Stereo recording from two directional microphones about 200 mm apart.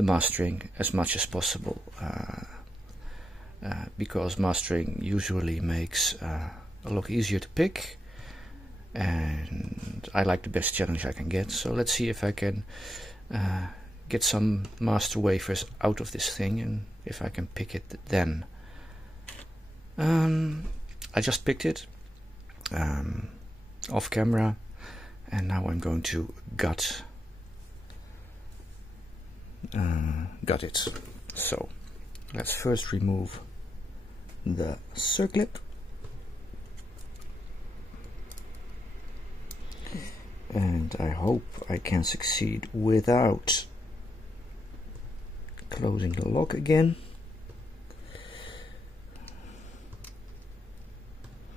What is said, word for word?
mastering as much as possible, uh, uh, because mastering usually makes uh, a look easier to pick, and I like the best challenge I can get. So let's see if I can uh, get some master wafers out of this thing, and if I can pick it then. Um, I just picked it um, off camera, and now I'm going to gut uh, gut it. So let's first remove the circlip, and I hope I can succeed without closing the lock again.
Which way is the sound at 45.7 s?
25° left (ahead or behind).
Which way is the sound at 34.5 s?
20° left (ahead or behind).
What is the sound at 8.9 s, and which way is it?
Speech, centre (ahead or behind).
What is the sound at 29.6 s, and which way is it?
Speech, 35° left (ahead or behind).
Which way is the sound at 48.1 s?
25° left (ahead or behind).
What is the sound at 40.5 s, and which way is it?
Speech, 15° left (ahead or behind).